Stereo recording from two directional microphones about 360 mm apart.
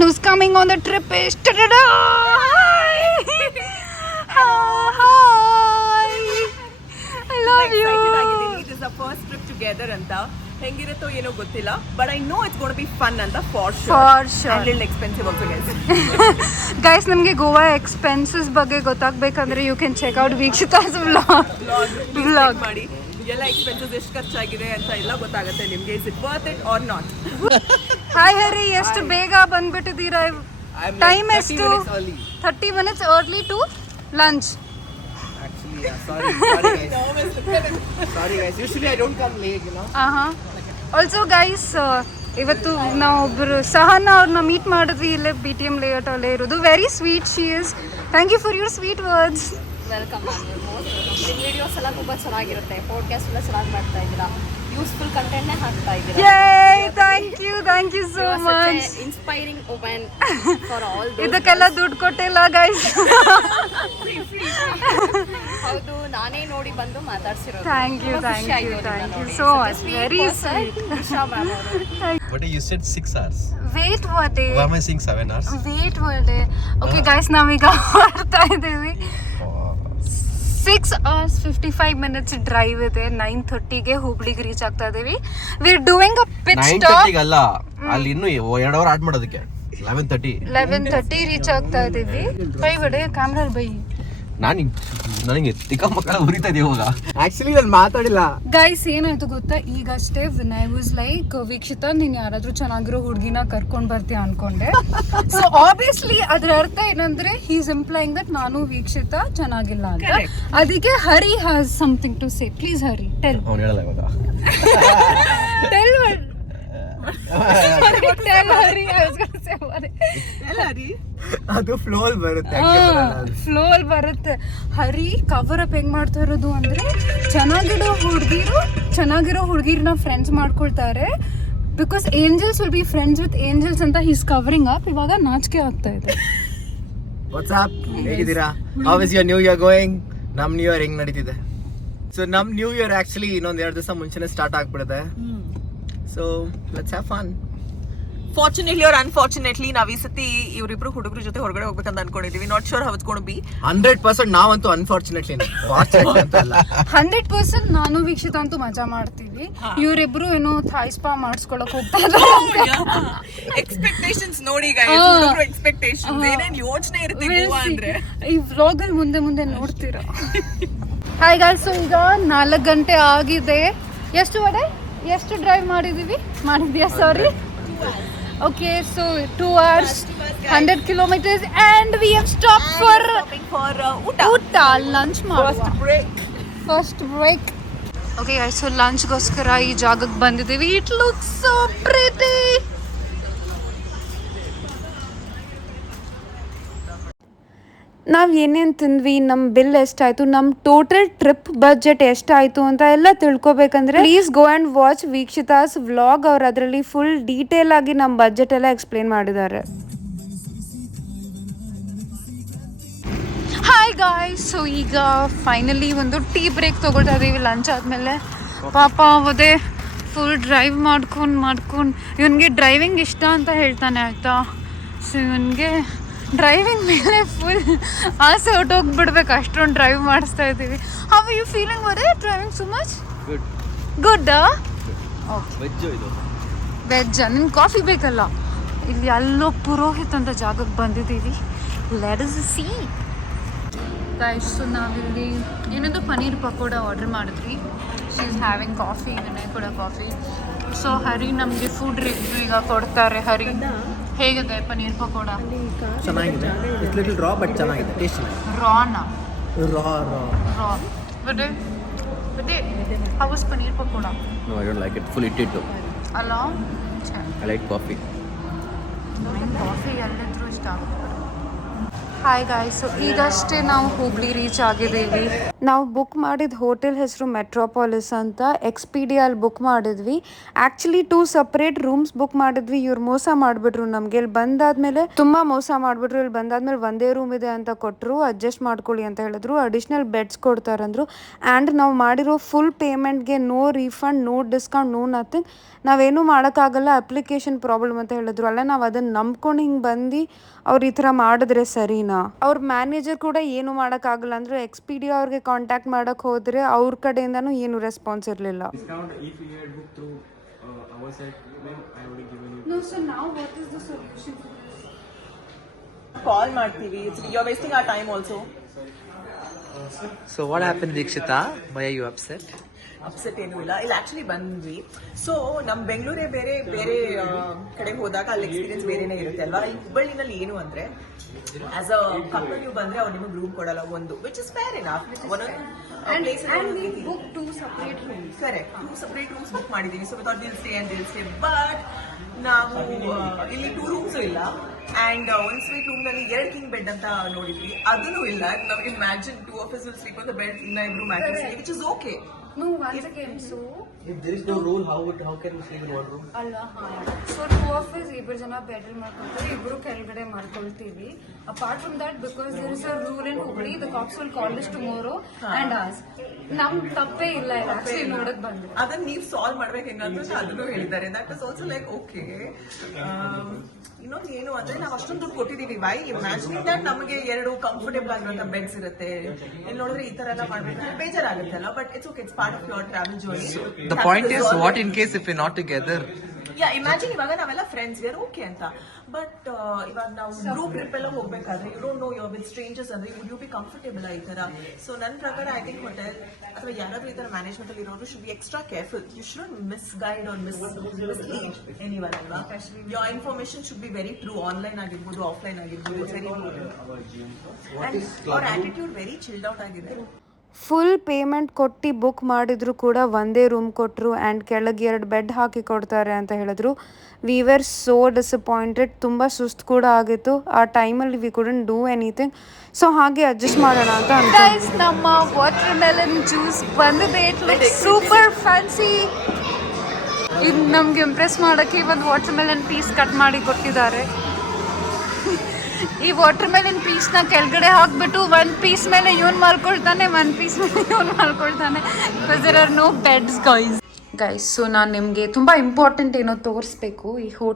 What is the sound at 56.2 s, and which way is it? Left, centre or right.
Child singing, centre.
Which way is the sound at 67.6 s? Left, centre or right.
Centre.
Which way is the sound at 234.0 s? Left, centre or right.
Centre.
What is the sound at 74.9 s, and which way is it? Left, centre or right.
Speech, centre.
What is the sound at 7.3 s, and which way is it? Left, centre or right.
Hubbub, centre.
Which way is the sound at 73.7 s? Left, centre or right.
Centre.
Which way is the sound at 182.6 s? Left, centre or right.
Centre.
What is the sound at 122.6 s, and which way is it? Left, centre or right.
Speech, left.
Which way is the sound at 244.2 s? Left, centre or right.
Centre.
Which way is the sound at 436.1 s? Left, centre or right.
Centre.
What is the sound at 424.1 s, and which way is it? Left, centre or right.
A woman's voice, centre.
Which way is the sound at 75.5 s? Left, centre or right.
Centre.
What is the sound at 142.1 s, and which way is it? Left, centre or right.
Speech, centre.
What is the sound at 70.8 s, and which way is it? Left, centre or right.
A woman's voice, centre.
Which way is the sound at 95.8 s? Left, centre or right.
Centre.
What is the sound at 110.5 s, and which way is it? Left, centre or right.
Speech, centre.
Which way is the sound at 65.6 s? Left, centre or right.
Centre.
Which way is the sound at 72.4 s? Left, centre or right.
Centre.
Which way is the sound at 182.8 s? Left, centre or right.
Centre.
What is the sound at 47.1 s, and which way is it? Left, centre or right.
Child singing, centre.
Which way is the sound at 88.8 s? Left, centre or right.
Centre.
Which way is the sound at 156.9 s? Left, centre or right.
Centre.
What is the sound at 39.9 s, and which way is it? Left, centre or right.
Speech, centre.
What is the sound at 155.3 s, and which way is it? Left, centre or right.
Speech, centre.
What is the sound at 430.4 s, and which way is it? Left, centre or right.
Speech, centre.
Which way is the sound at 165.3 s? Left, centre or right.
Centre.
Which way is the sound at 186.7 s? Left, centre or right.
Centre.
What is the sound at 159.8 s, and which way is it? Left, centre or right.
Speech, centre.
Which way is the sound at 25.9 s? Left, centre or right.
Centre.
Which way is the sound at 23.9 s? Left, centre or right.
Centre.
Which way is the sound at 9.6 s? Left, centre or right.
Centre.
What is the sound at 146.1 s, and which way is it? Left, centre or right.
Speech, centre.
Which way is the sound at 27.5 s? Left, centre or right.
Centre.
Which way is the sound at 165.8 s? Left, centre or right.
Right.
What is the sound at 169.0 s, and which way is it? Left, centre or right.
Speech, centre.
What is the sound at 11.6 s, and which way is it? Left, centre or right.
Speech, centre.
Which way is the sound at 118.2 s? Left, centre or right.
Left.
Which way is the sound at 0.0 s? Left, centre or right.
Centre.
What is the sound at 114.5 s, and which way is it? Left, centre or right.
Speech, left.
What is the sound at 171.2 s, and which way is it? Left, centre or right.
Speech, centre.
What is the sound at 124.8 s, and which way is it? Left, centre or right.
Speech, centre.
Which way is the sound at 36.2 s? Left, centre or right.
Centre.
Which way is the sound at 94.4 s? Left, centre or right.
Centre.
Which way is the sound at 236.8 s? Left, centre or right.
Centre.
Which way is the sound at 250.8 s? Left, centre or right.
Centre.